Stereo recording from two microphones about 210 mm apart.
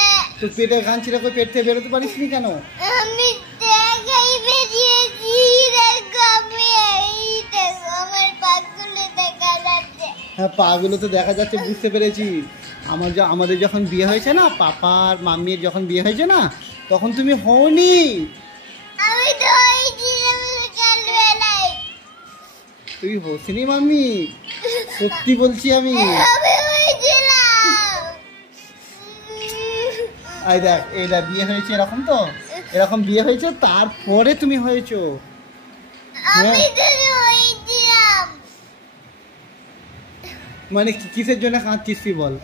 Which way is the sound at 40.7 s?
50° left (ahead or behind).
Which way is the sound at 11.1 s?
40° left (ahead or behind).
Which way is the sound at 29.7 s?
15° left (ahead or behind).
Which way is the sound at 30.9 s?
20° left (ahead or behind).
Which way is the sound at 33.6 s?
40° left (ahead or behind).